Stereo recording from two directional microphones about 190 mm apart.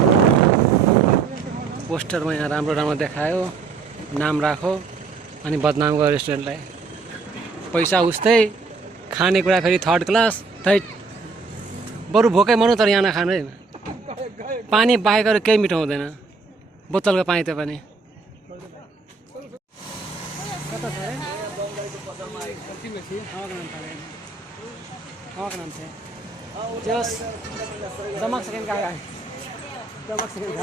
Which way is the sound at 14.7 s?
Centre (ahead or behind).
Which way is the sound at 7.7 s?
10° left (ahead or behind).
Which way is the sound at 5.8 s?
20° right (ahead or behind).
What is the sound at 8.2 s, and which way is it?
Speech, 5° right (ahead or behind).